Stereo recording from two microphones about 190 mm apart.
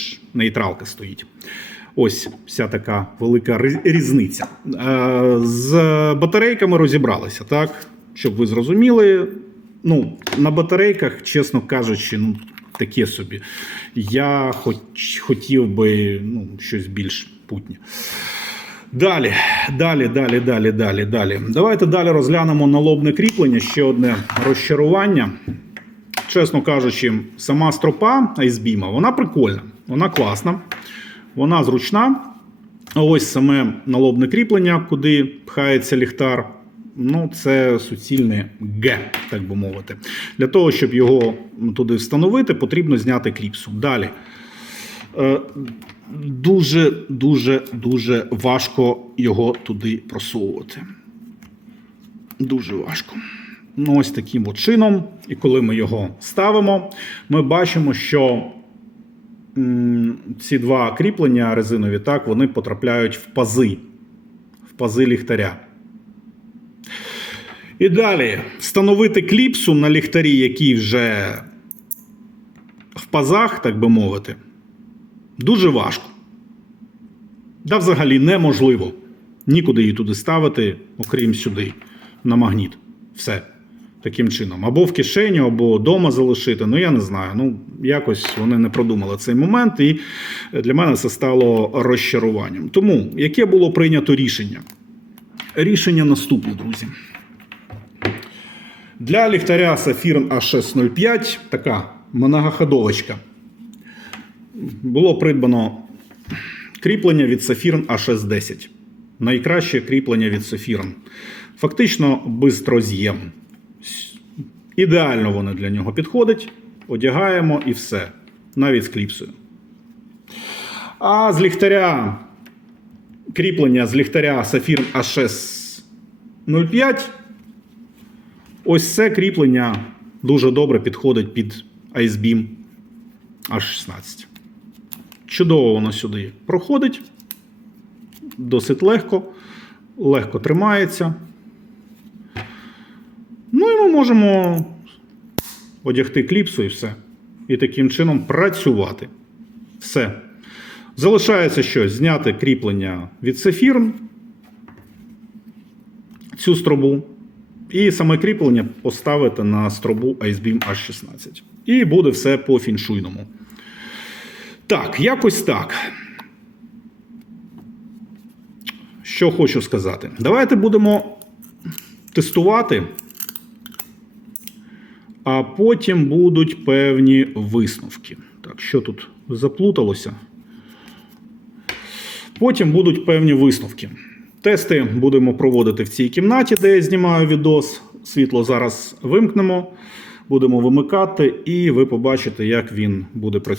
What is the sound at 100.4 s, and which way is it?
Speech, 25° right (ahead or behind).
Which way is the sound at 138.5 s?
Centre (ahead or behind).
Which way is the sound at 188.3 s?
5° left (ahead or behind).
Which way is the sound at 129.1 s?
10° right (ahead or behind).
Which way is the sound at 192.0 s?
10° left (ahead or behind).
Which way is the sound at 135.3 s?
5° right (ahead or behind).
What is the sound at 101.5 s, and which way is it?
A man's voice, 15° left (ahead or behind).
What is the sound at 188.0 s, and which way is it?
A man's voice, 15° right (ahead or behind).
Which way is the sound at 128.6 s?
10° right (ahead or behind).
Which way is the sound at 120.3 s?
25° left (ahead or behind).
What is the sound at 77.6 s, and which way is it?
A man's voice, centre (ahead or behind).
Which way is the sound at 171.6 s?
Centre (ahead or behind).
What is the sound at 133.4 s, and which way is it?
Speech, 10° right (ahead or behind).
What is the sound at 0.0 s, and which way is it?
A man's voice, 5° left (ahead or behind).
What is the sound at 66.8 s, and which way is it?
A man's voice, 5° left (ahead or behind).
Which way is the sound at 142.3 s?
Centre (ahead or behind).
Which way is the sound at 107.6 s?
5° left (ahead or behind).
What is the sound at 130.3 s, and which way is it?
Speech, 5° left (ahead or behind).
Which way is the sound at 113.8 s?
10° left (ahead or behind).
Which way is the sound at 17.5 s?
15° right (ahead or behind).